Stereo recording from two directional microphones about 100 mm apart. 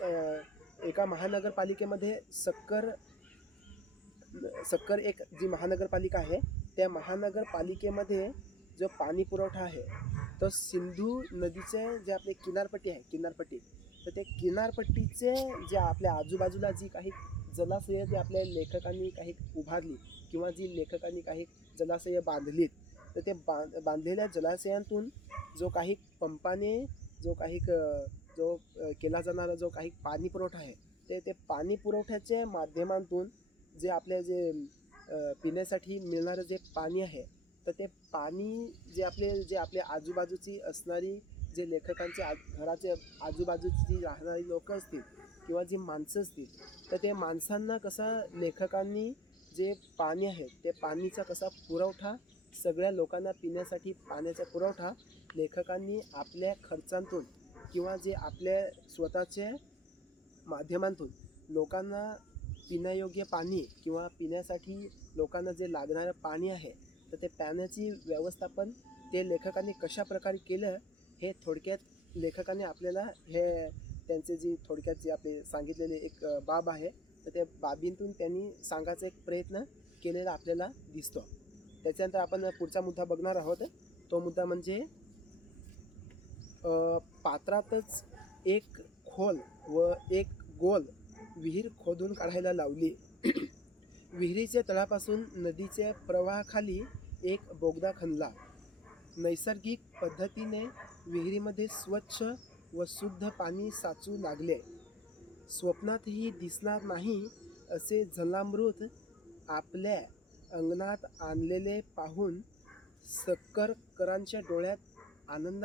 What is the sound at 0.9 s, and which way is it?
Speech, 50° left (ahead or behind).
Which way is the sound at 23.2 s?
50° left (ahead or behind).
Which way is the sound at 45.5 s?
50° left (ahead or behind).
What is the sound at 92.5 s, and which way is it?
A man's voice, 55° left (ahead or behind).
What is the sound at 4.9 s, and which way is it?
Speech, 45° left (ahead or behind).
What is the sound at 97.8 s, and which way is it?
Speech, 50° left (ahead or behind).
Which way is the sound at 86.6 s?
60° left (ahead or behind).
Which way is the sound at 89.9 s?
50° left (ahead or behind).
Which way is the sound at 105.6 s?
55° left (ahead or behind).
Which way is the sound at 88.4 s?
55° left (ahead or behind).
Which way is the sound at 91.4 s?
55° left (ahead or behind).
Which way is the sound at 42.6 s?
45° left (ahead or behind).